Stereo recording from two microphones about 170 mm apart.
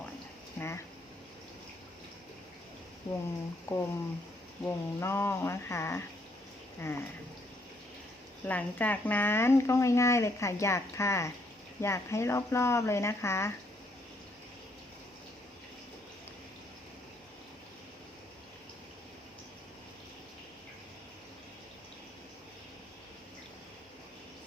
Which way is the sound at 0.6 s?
15° left (ahead or behind).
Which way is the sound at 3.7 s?
15° left (ahead or behind).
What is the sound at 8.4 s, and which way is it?
Speech, 10° left (ahead or behind).